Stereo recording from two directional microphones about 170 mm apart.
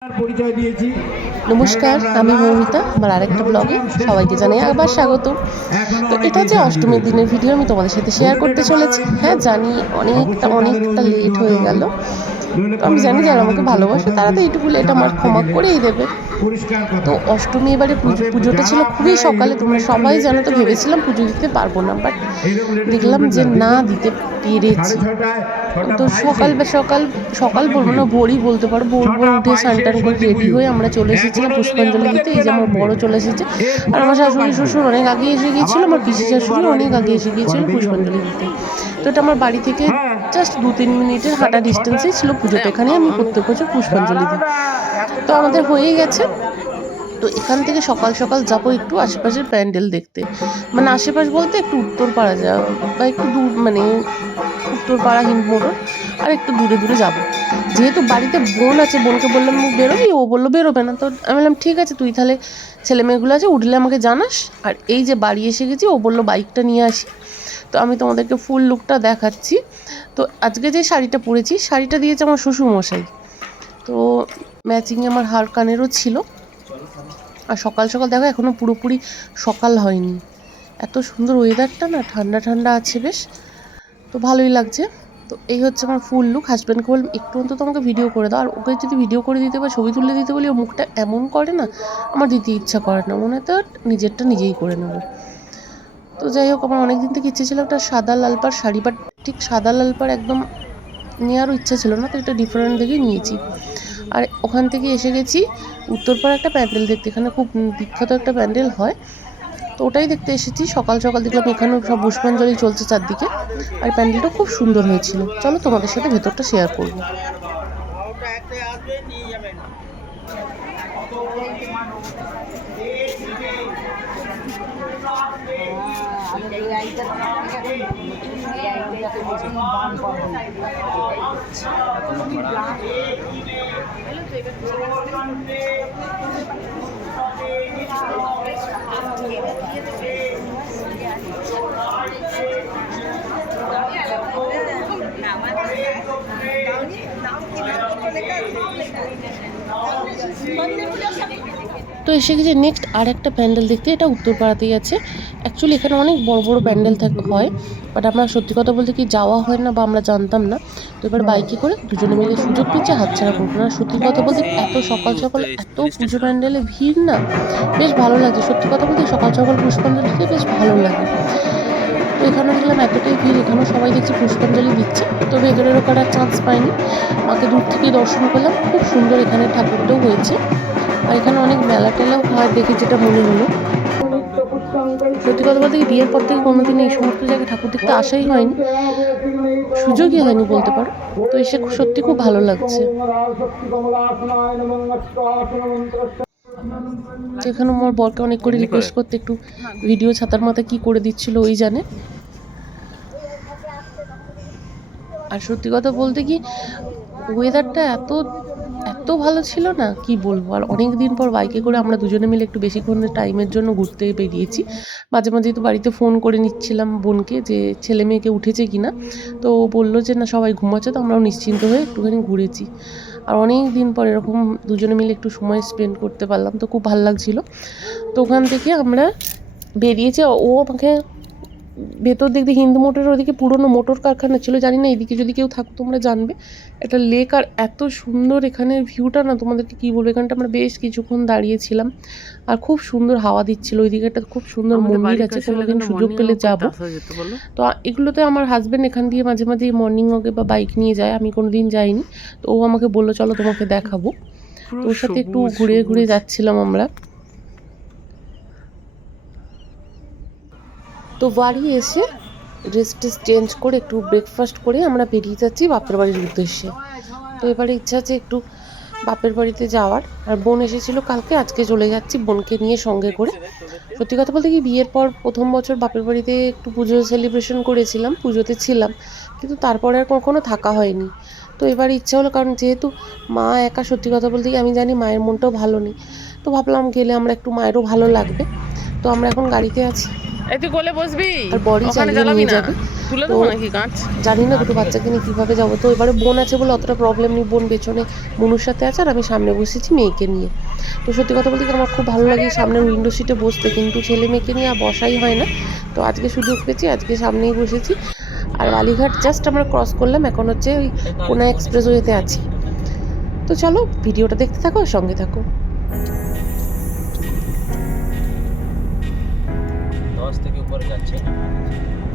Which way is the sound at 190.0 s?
20° right (ahead or behind).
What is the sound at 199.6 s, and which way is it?
Speech, 25° right (ahead or behind).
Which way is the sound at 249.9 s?
10° left (ahead or behind).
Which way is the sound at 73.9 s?
15° right (ahead or behind).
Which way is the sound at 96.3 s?
20° right (ahead or behind).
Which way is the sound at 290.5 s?
5° right (ahead or behind).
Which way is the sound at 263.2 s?
25° right (ahead or behind).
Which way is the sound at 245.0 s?
5° left (ahead or behind).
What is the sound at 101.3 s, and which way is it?
A woman's voice, 25° right (ahead or behind).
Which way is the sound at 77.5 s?
20° right (ahead or behind).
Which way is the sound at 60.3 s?
15° right (ahead or behind).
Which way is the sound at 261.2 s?
25° right (ahead or behind).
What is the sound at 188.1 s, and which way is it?
Speech, 20° right (ahead or behind).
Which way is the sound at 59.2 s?
90° right.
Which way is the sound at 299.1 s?
20° right (ahead or behind).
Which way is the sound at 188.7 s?
5° left (ahead or behind).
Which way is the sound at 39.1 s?
20° right (ahead or behind).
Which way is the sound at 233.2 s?
15° right (ahead or behind).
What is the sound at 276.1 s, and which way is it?
Speech, 20° right (ahead or behind).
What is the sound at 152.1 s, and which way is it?
A woman's voice, 40° right (ahead or behind).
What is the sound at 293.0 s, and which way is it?
Speech, 25° right (ahead or behind).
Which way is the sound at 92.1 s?
20° right (ahead or behind).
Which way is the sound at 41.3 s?
20° right (ahead or behind).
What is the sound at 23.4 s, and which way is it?
Speech, 25° right (ahead or behind).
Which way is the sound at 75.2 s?
20° right (ahead or behind).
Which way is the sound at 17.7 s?
25° right (ahead or behind).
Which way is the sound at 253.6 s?
15° right (ahead or behind).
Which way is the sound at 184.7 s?
50° right (ahead or behind).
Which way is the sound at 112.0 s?
5° left (ahead or behind).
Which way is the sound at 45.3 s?
20° right (ahead or behind).